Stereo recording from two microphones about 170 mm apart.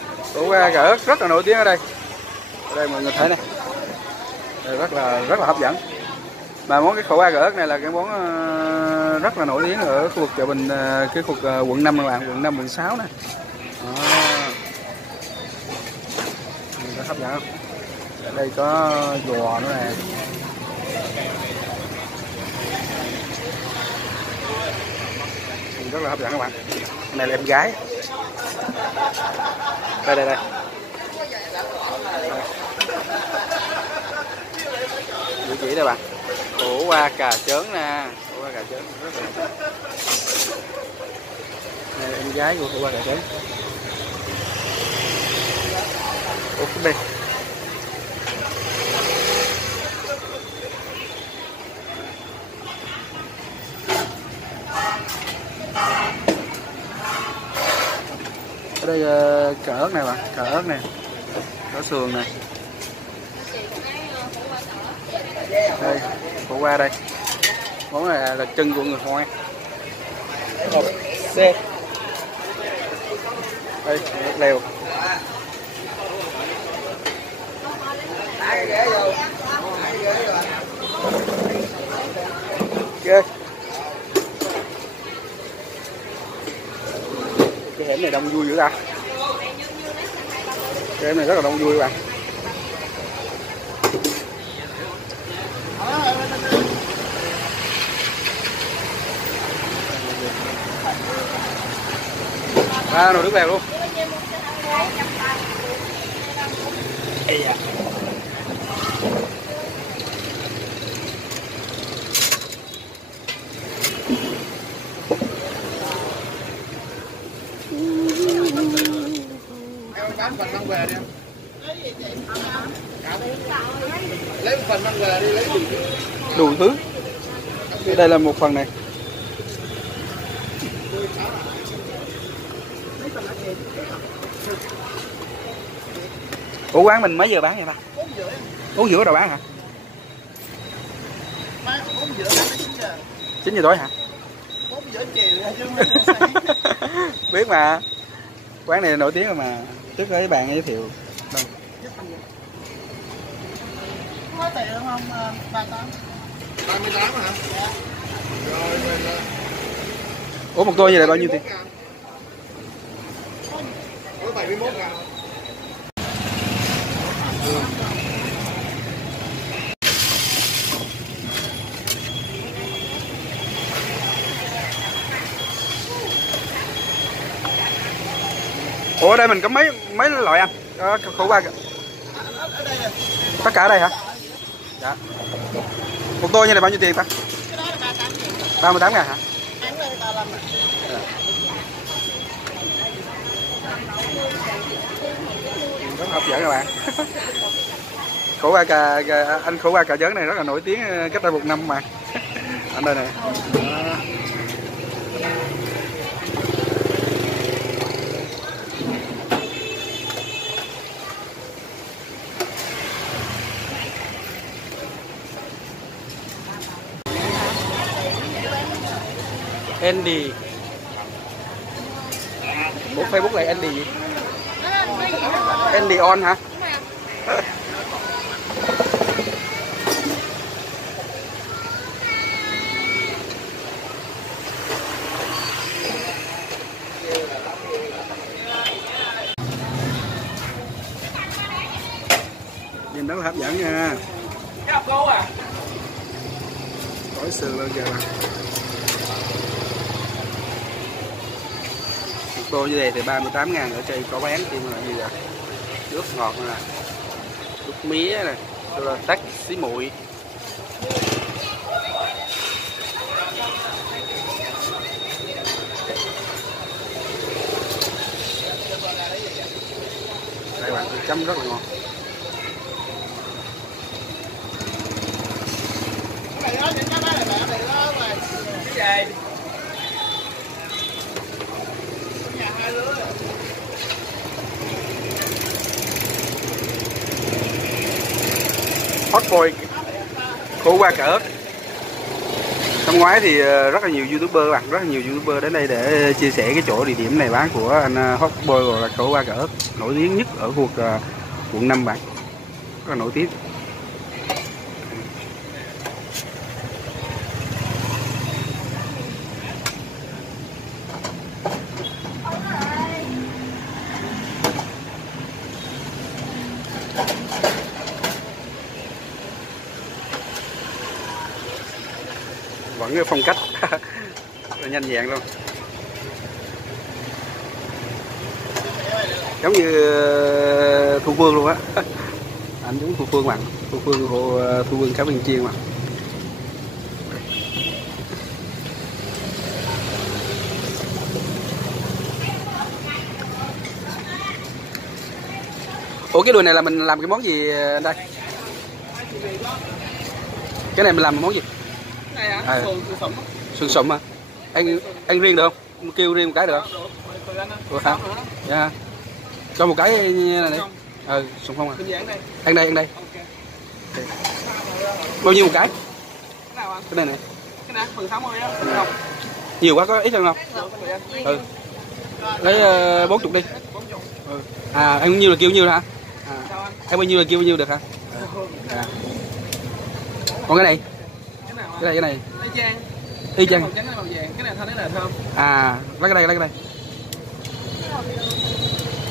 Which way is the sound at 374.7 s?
35° right (ahead or behind).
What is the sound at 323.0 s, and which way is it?
Speech, 5° right (ahead or behind).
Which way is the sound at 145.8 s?
25° right (ahead or behind).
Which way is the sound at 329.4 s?
10° right (ahead or behind).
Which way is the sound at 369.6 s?
40° right (ahead or behind).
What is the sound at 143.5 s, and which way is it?
Speech, 20° right (ahead or behind).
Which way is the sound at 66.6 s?
10° right (ahead or behind).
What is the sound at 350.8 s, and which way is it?
Speech, 25° right (ahead or behind).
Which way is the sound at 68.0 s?
20° right (ahead or behind).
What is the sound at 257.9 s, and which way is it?
Speech, 10° right (ahead or behind).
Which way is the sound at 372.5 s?
35° right (ahead or behind).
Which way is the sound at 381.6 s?
30° right (ahead or behind).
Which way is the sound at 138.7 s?
60° right (ahead or behind).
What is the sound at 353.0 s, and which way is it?
Speech, 5° right (ahead or behind).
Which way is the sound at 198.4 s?
20° right (ahead or behind).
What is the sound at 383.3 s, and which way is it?
Speech, 30° right (ahead or behind).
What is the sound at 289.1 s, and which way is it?
Speech, 5° left (ahead or behind).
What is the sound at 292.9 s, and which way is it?
Speech, 5° right (ahead or behind).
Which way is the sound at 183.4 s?
20° right (ahead or behind).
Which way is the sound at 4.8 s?
15° right (ahead or behind).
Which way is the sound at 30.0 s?
5° right (ahead or behind).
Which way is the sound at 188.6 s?
20° right (ahead or behind).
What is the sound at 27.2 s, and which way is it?
Speech, 15° right (ahead or behind).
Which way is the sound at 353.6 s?
30° right (ahead or behind).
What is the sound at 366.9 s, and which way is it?
Speech, 30° right (ahead or behind).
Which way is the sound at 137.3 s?
35° right (ahead or behind).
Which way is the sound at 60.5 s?
10° right (ahead or behind).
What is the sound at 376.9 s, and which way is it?
Speech, 40° right (ahead or behind).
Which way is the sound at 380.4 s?
25° right (ahead or behind).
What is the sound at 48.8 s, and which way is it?
Vehicle, 65° right (ahead or behind).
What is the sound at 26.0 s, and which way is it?
Speech, centre (ahead or behind).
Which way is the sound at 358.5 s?
30° right (ahead or behind).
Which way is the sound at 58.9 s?
25° right (ahead or behind).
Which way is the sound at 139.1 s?
40° right (ahead or behind).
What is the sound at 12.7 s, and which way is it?
Speech, 20° right (ahead or behind).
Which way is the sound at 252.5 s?
10° right (ahead or behind).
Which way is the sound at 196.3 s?
5° right (ahead or behind).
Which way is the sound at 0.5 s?
10° right (ahead or behind).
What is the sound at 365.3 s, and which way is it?
Speech, 35° right (ahead or behind).